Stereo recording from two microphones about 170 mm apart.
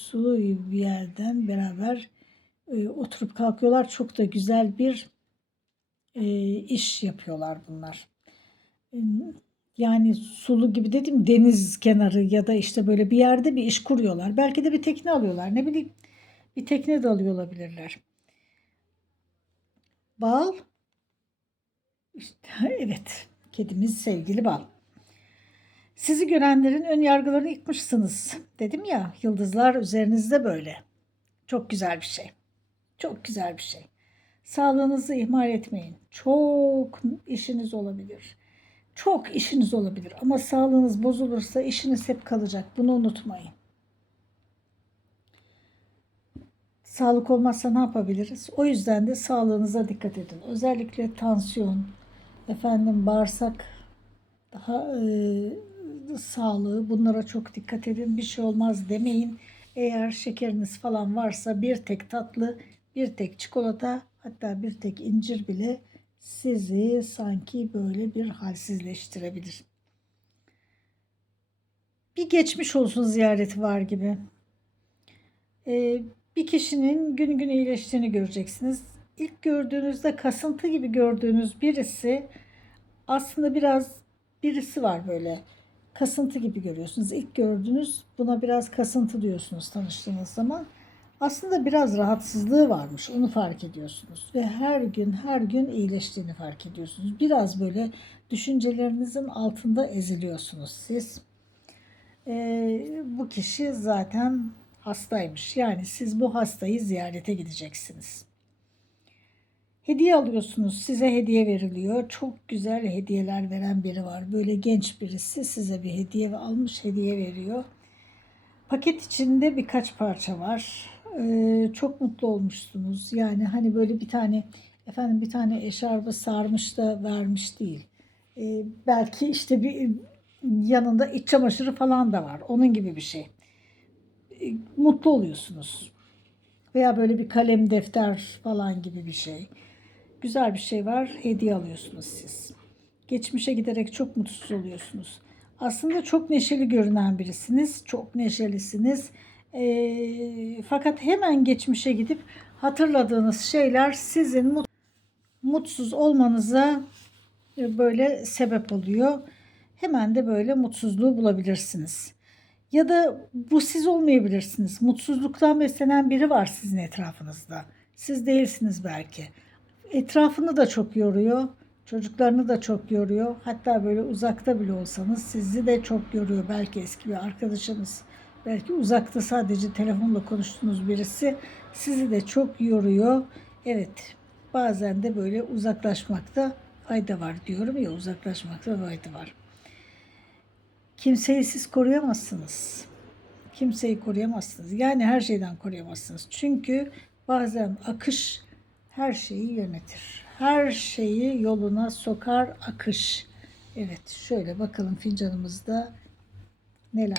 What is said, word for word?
sulu bir yerden beraber e, oturup kalkıyorlar. Çok da güzel bir e, iş yapıyorlar bunlar. E, yani sulu gibi dedim, deniz kenarı ya da işte böyle bir yerde bir iş kuruyorlar. Belki de bir tekne alıyorlar. Ne bileyim, bir tekne de alıyor olabilirler. Bal. İşte, evet, kedimiz sevgili Bal. Sizi görenlerin ön yargılarını yıkmışsınız. Dedim ya, yıldızlar üzerinizde böyle. Çok güzel bir şey. Çok güzel bir şey. Sağlığınızı ihmal etmeyin. Çok işiniz olabilir. Çok işiniz olabilir. Ama sağlığınız bozulursa işiniz hep kalacak. Bunu unutmayın. Sağlık olmazsa ne yapabiliriz? O yüzden de sağlığınıza dikkat edin. Özellikle tansiyon, efendim bağırsak, daha e, sağlığı, bunlara çok dikkat edin. Bir şey olmaz demeyin. Eğer şekeriniz falan varsa bir tek tatlı, bir tek çikolata, hatta bir tek incir bile sizi sanki böyle bir halsizleştirebilir. Bir geçmiş olsun ziyareti var gibi. Ee, bir kişinin gün gün iyileştiğini göreceksiniz. İlk gördüğünüzde kasıntı gibi gördüğünüz birisi aslında biraz birisi var böyle. Kasıntı gibi görüyorsunuz. İlk gördünüz, buna biraz kasıntı diyorsunuz tanıştığınız zaman. Aslında biraz rahatsızlığı varmış. Onu fark ediyorsunuz. Ve her gün her gün iyileştiğini fark ediyorsunuz. Biraz böyle düşüncelerinizin altında eziliyorsunuz siz. Ee, bu kişi zaten hastaymış. Yani siz bu hastayı ziyarete gideceksiniz. Hediye alıyorsunuz. Size hediye veriliyor. Çok güzel hediyeler veren biri var. Böyle genç birisi size bir hediye almış, hediye veriyor. Paket içinde birkaç parça var. Ee, çok mutlu olmuşsunuz. Yani hani böyle bir tane efendim bir tane eşarbı sarmış da vermiş değil. Ee, belki işte bir yanında iç çamaşırı falan da var. Onun gibi bir şey. Ee, mutlu oluyorsunuz. Veya böyle bir kalem, defter falan gibi bir şey. Güzel bir şey var. Hediye alıyorsunuz siz. Geçmişe giderek çok mutsuz oluyorsunuz. Aslında çok neşeli görünen birisiniz. Çok neşelisiniz. E, fakat hemen geçmişe gidip hatırladığınız şeyler sizin mut, mutsuz olmanıza böyle sebep oluyor. Hemen de böyle mutsuzluğu bulabilirsiniz. Ya da bu siz olmayabilirsiniz. Mutsuzluktan beslenen biri var sizin etrafınızda. Siz değilsiniz belki. Etrafını da çok yoruyor. Çocuklarını da çok yoruyor. Hatta böyle uzakta bile olsanız sizi de çok yoruyor. Belki eski bir arkadaşınız, belki uzakta sadece telefonla konuştuğunuz birisi sizi de çok yoruyor. Evet, bazen de böyle uzaklaşmakta fayda var diyorum ya, uzaklaşmakta fayda var. Kimseyi siz koruyamazsınız. Kimseyi koruyamazsınız. Yani her şeyden koruyamazsınız. Çünkü bazen akış her şeyi yönetir. Her şeyi yoluna sokar akış. Evet, şöyle bakalım fincanımızda neler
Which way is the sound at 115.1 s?
35° left (ahead or behind).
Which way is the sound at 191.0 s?
5° left (ahead or behind).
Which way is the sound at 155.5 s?
Centre (ahead or behind).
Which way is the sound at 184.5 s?
5° left (ahead or behind).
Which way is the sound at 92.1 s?
20° left (ahead or behind).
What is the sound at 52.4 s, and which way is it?
A woman's voice, 30° left (ahead or behind).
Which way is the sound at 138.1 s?
25° left (ahead or behind).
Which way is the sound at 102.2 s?
10° left (ahead or behind).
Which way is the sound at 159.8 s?
Centre (ahead or behind).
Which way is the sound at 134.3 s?
5° left (ahead or behind).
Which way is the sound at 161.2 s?
Centre (ahead or behind).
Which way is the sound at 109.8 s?
10° left (ahead or behind).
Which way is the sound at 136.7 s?
20° left (ahead or behind).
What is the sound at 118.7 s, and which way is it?
Speech, 15° left (ahead or behind).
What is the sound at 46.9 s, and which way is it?
Speech, 15° left (ahead or behind).